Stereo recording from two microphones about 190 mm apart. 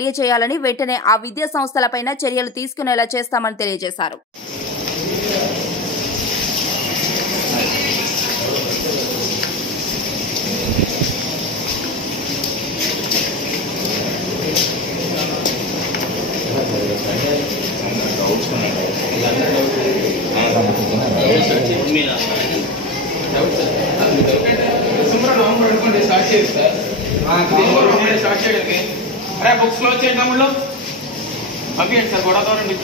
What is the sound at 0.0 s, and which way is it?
A woman's voice, 15° left (ahead or behind).